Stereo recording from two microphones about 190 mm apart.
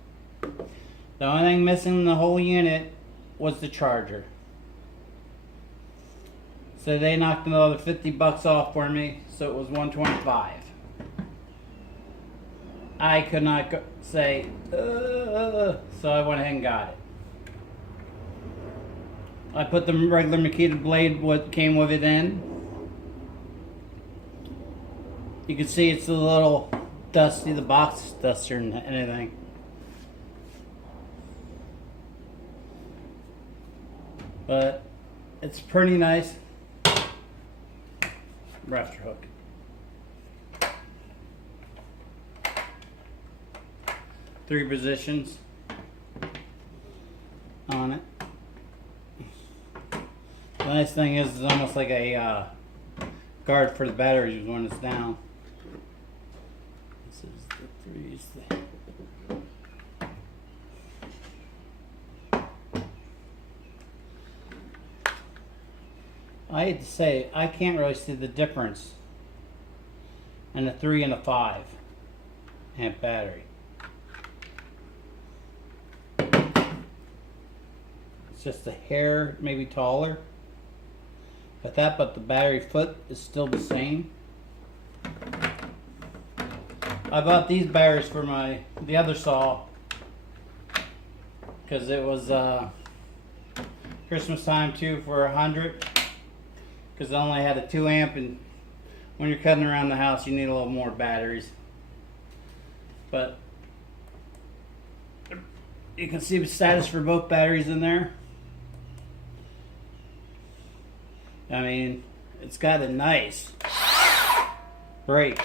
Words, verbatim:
The only thing missing in the whole unit was the charger. So they knocked another fifty bucks off for me, so it was one twenty-five. I could not go, say, uh, so I went ahead and got it. I put the regular Makita blade what came with it in. You can see it's a little dusty, the box is dustier than anything. But it's pretty nice. Rafter hook. Three positions on it. The nice thing is it's almost like a uh, guard for the batteries when it's down. This is the threes. I hate to say, I can't really see the difference in a three and a five amp battery. It's just a hair maybe taller, but that, but the battery foot is still the same. I bought these batteries for my the other saw because it was uh, Christmas time too for a hundred. Because I only had a two amp, and when you're cutting around the house you need a little more batteries. But you can see the status for both batteries in there. I mean, it's got a nice break.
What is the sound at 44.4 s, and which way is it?
Speech, 50° left (ahead or behind).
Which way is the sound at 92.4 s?
45° left (ahead or behind).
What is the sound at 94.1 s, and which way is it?
Speech, 40° left (ahead or behind).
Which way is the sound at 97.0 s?
45° left (ahead or behind).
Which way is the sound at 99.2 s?
45° left (ahead or behind).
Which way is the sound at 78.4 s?
35° left (ahead or behind).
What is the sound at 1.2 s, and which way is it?
Speech, 35° left (ahead or behind).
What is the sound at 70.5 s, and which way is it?
Speech, 35° left (ahead or behind).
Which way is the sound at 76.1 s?
15° left (ahead or behind).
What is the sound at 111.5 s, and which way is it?
Speech, 40° left (ahead or behind).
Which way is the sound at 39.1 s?
50° left (ahead or behind).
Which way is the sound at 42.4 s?
35° left (ahead or behind).